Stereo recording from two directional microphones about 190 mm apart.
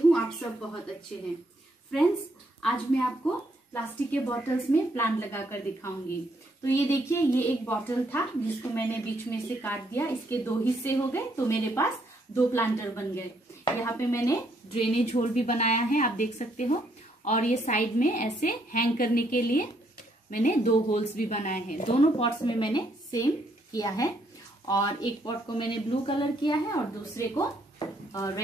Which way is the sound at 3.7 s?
10° left (ahead or behind).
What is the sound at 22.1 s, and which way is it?
A woman's voice, 25° left (ahead or behind).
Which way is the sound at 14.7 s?
30° left (ahead or behind).